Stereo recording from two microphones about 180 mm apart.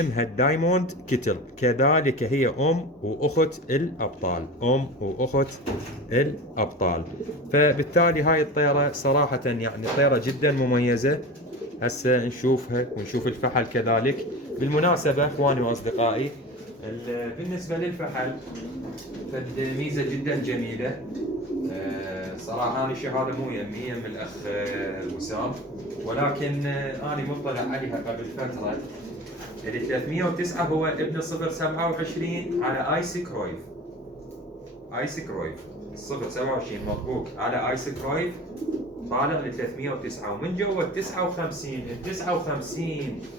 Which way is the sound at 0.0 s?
40° left (ahead or behind).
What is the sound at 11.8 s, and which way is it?
Speech, 50° left (ahead or behind).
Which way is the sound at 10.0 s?
55° left (ahead or behind).